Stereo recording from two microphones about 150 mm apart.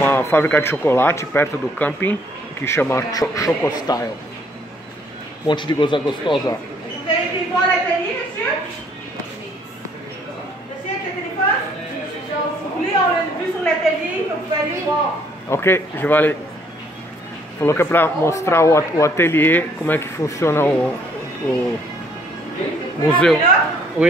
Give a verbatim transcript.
Uma fábrica de chocolate perto do camping que chama Chocostyle. Um monte de coisa gostosa. Ok, Givali falou que é pra mostrar o, o ateliê, como é que funciona o, o museu.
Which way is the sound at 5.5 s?
30° left (ahead or behind).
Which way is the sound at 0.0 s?
15° left (ahead or behind).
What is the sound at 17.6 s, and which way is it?
Speech, 15° left (ahead or behind).